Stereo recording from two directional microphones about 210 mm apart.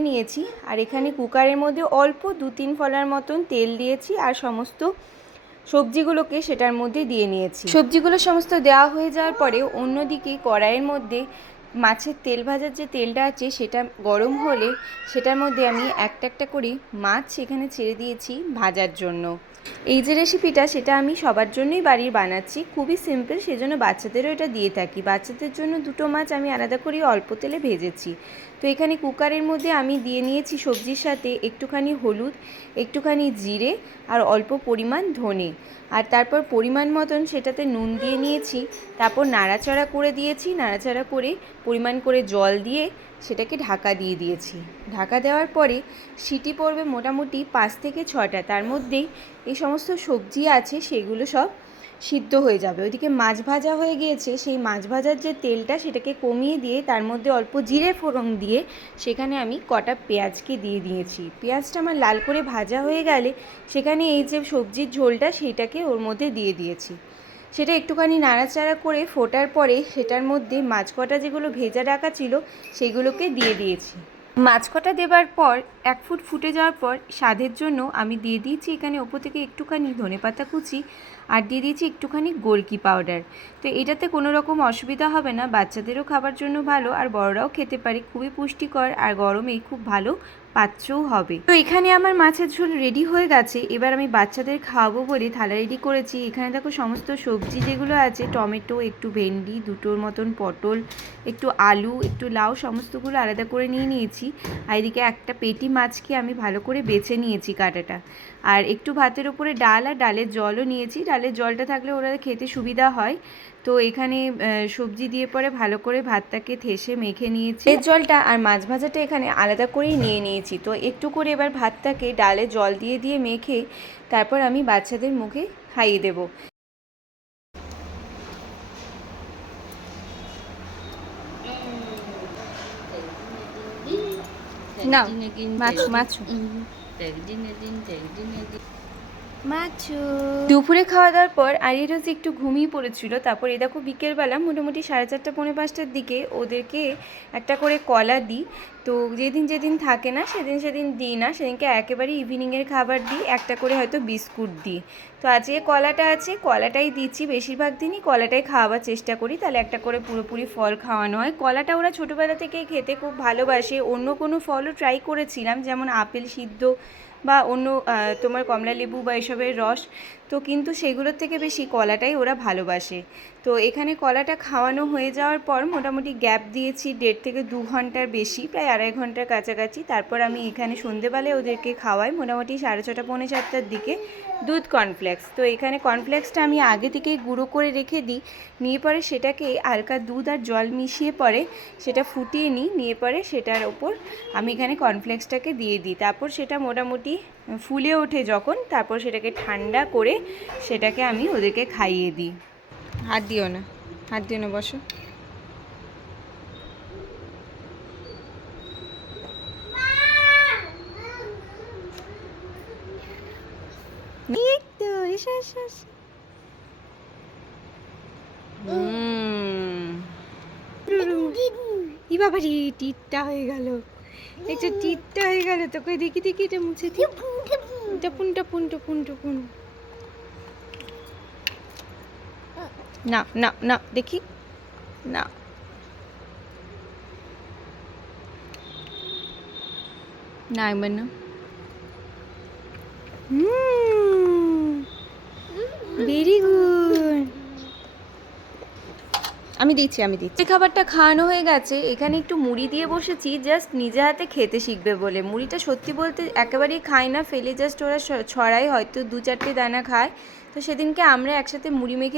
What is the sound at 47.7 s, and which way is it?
A woman's voice, 15° right (ahead or behind).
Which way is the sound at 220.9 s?
Centre (ahead or behind).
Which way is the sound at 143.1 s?
10° right (ahead or behind).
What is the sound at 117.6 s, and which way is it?
A woman's voice, 20° right (ahead or behind).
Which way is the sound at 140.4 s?
20° right (ahead or behind).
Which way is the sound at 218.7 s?
5° left (ahead or behind).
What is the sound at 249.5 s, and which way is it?
A woman's voice, 20° right (ahead or behind).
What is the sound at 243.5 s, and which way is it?
Cat, centre (ahead or behind).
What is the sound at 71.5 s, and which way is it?
Speech, 10° right (ahead or behind).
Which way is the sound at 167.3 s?
10° right (ahead or behind).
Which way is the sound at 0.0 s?
10° right (ahead or behind).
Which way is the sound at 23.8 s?
15° right (ahead or behind).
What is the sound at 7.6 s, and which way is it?
A woman's voice, 25° right (ahead or behind).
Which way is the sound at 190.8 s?
15° right (ahead or behind).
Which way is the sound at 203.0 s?
5° right (ahead or behind).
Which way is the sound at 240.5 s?
Centre (ahead or behind).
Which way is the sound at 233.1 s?
Centre (ahead or behind).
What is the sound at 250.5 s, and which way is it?
A woman's voice, 30° right (ahead or behind).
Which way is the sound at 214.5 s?
10° left (ahead or behind).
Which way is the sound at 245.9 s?
Centre (ahead or behind).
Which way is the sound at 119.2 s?
15° right (ahead or behind).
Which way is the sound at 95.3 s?
15° right (ahead or behind).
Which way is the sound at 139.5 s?
Centre (ahead or behind).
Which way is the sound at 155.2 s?
10° right (ahead or behind).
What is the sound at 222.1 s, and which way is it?
Speech, centre (ahead or behind).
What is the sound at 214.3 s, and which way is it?
Speech, 10° right (ahead or behind).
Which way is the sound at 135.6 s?
10° right (ahead or behind).